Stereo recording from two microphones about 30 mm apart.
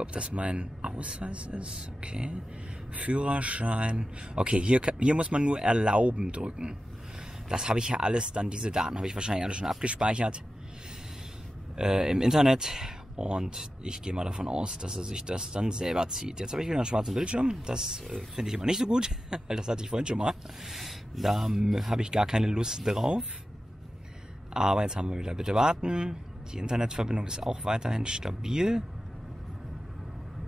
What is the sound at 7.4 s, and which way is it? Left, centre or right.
Speech, right.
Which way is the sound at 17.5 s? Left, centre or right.
Right.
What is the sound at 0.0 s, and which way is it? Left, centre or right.
Speech, right.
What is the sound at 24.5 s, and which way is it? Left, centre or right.
A man's voice, right.